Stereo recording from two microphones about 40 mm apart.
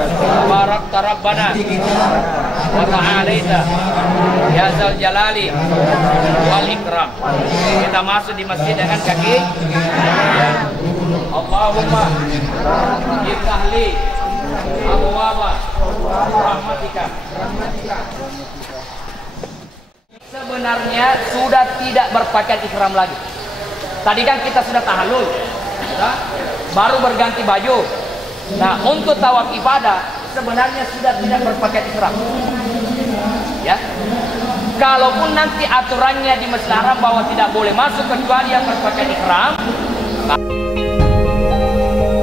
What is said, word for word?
Barakta Rabbana wa ta'alaita ya zal jalali wal ikram. Kita masuk di masjid dengan kaki. Allahumma iftahli abwaaba rahmatika. Sebenarnya sudah tidak berpakaian ihram lagi. Tadi kan kita sudah tahallul, nah, baru berganti baju. Nah, untuk tawaf ibadah sebenarnya sudah tidak berpakaian ihram. Ya. Kalaupun nanti aturannya di Masjidil Haram bahwa tidak boleh masuk kecuali yang berpakaian ihram.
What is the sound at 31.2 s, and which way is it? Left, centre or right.
A woman's voice, centre.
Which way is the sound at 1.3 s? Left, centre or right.
Centre.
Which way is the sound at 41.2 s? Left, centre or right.
Centre.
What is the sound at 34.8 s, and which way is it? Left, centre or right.
A woman's voice, centre.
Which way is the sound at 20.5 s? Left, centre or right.
Centre.